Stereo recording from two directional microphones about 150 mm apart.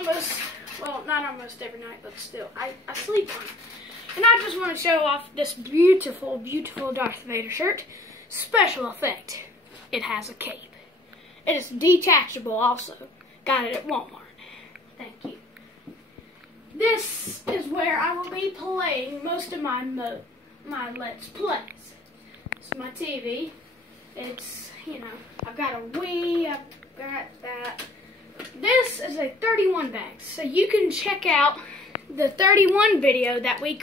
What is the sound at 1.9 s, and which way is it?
A woman's voice, 15° right (ahead or behind).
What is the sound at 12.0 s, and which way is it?
A child's voice, 20° left (ahead or behind).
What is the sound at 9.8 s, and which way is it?
A woman's voice, centre (ahead or behind).